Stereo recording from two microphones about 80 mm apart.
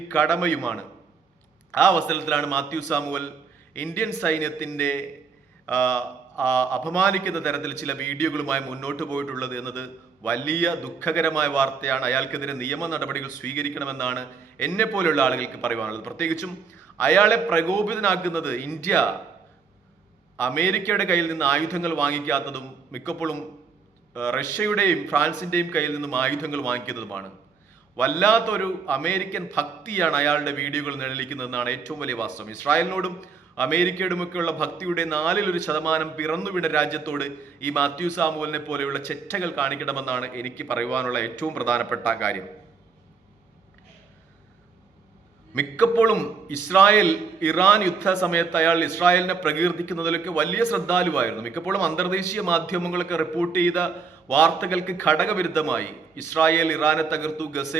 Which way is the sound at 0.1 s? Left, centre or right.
Left.